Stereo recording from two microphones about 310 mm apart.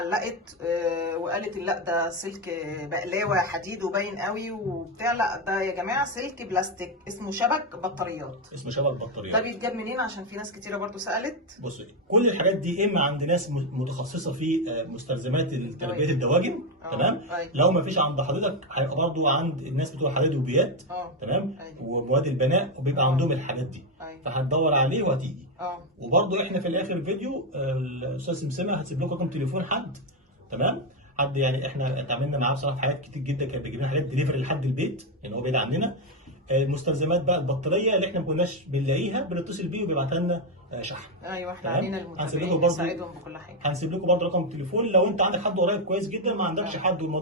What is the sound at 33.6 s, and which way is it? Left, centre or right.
A man's voice, right.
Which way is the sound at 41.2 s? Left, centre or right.
Centre.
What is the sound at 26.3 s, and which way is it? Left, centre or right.
A man's voice, right.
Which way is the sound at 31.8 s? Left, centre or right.
Right.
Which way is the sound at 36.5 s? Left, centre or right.
Right.